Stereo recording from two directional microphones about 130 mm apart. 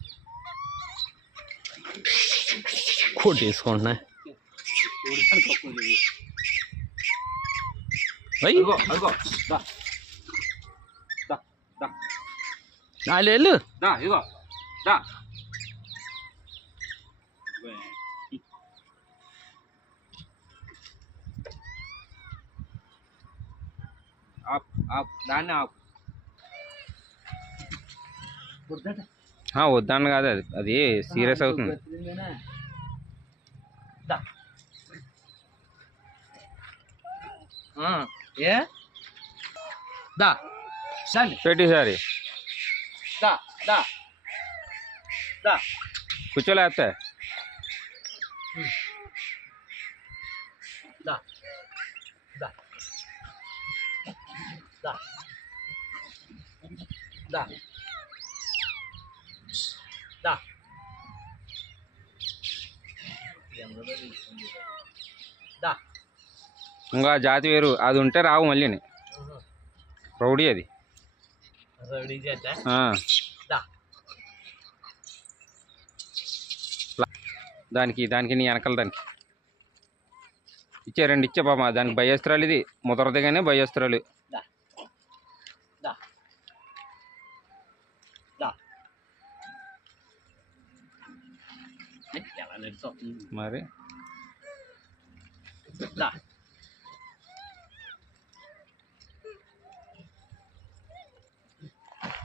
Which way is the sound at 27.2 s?
30° right (ahead or behind).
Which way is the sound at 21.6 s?
90° right.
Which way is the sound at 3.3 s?
25° right (ahead or behind).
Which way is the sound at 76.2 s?
30° left (ahead or behind).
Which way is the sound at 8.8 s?
75° right (ahead or behind).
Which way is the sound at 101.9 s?
25° right (ahead or behind).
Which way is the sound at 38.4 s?
10° left (ahead or behind).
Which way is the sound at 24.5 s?
5° right (ahead or behind).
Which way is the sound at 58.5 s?
20° right (ahead or behind).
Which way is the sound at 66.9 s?
10° right (ahead or behind).